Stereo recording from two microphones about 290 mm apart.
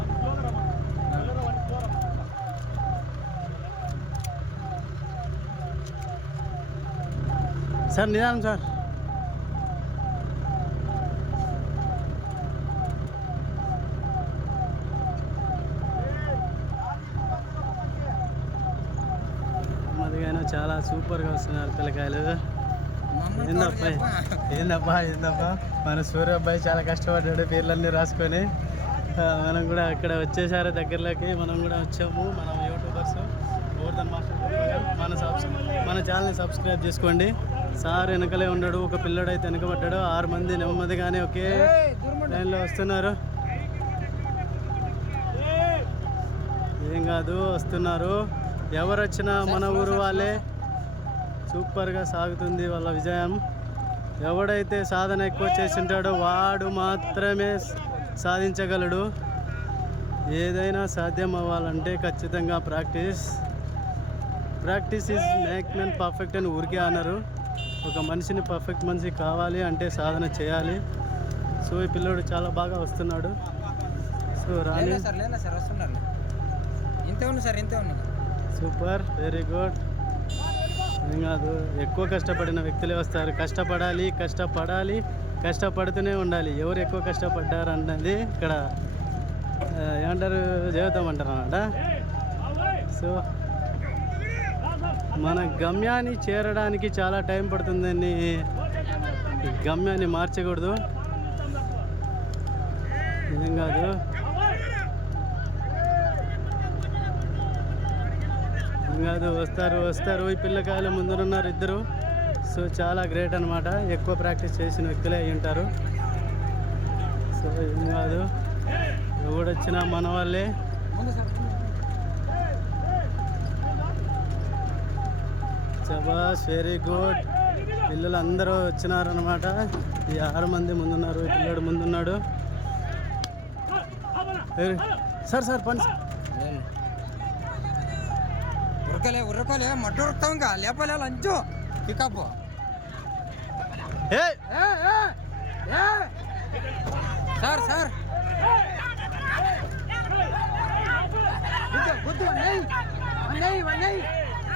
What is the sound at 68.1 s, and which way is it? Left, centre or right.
Speech, centre.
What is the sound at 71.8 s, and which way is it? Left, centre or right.
Speech, centre.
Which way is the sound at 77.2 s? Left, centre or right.
Left.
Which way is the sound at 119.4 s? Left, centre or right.
Centre.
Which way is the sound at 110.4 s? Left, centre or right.
Centre.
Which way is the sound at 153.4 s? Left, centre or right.
Centre.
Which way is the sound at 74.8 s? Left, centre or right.
Left.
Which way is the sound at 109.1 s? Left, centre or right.
Centre.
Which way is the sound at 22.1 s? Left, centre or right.
Centre.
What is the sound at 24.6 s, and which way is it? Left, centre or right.
Speech, centre.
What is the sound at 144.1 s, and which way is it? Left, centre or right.
Speech, centre.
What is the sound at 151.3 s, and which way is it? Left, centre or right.
Hubbub, centre.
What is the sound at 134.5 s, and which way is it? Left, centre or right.
Speech, centre.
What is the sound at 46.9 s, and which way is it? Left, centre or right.
Speech, centre.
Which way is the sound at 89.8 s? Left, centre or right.
Centre.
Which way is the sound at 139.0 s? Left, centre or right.
Left.